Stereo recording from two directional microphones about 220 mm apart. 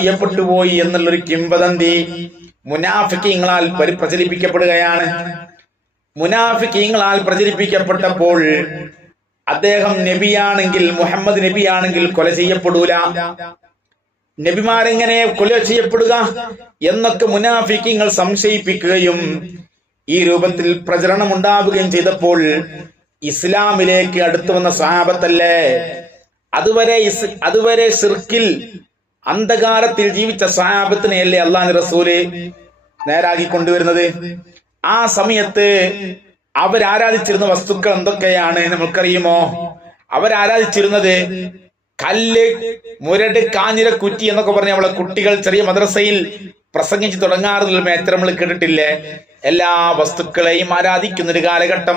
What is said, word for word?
ചെയ്യപ്പെട്ടുപോയി എന്നുള്ളൊരു കിംവദന്തി മുനാഫിക്കീങ്ങളാൽ പ്രചരിപ്പിക്കപ്പെടുകയാണ്. മുനാഫിക്കീങ്ങളാൽ പ്രചരിപ്പിക്കപ്പെട്ടപ്പോൾ അദ്ദേഹം നബിയാണെങ്കിൽ, മുഹമ്മദ് നബിയാണെങ്കിൽ കൊല ചെയ്യപ്പെടൂല, നബിമാരെങ്ങനെ കൊല ചെയ്യപ്പെടുക എന്നൊക്കെ മുനാഫിക്കീങ്ങൾ സംശയിപ്പിക്കുകയും ഈ രൂപത്തിൽ പ്രചരണം ഉണ്ടാവുകയും ചെയ്തപ്പോൾ ഇസ്ലാമിലേക്ക് അടുത്തു വന്ന സഹാബത്തല്ലേ, അതുവരെ അതുവരെ ശിർക്കിൽ അന്ധകാരത്തിൽ ജീവിച്ച സഹാബത്തിനെയല്ലേ അല്ലാഹു റസൂല് നേരാക്കി കൊണ്ടുവരുന്നത്. ആ സമയത്ത് അവരാരാധിച്ചിരുന്ന വസ്തുക്കൾ എന്തൊക്കെയാണ് നമുക്കറിയുമോ? അവരാരാധിച്ചിരുന്നത് കല്ല്, മുരട്, കാഞ്ഞിര കുറ്റി എന്നൊക്കെ പറഞ്ഞ് നമ്മളെ കുട്ടികൾ ചെറിയ മദ്രസയിൽ പ്രസംഗിച്ച് തുടങ്ങാറുള്ള മേത്ര നമ്മൾ കേട്ടിട്ടില്ലേ? എല്ലാ വസ്തുക്കളെയും ആരാധിക്കുന്ന ഒരു കാലഘട്ടം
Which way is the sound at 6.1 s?
10° right (ahead or behind).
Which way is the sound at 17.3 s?
5° right (ahead or behind).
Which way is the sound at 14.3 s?
5° right (ahead or behind).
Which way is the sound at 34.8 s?
10° right (ahead or behind).